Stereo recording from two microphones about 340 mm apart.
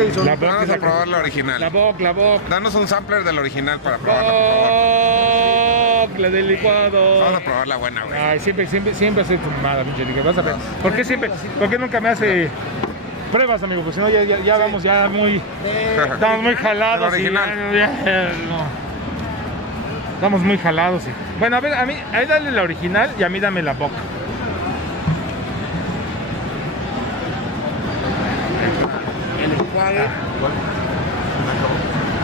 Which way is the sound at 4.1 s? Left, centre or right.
Right.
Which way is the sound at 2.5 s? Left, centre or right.
Left.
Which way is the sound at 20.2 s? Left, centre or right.
Centre.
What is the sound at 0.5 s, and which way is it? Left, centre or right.
Speech, left.